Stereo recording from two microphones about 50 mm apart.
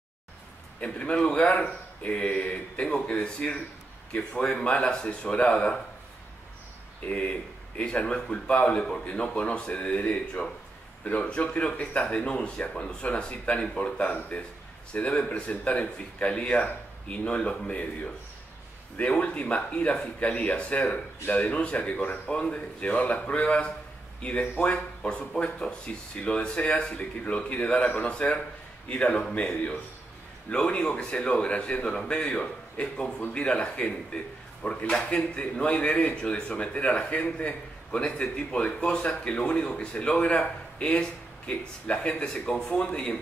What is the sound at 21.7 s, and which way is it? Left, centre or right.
A man's voice, left.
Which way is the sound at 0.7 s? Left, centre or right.
Left.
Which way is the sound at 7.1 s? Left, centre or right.
Left.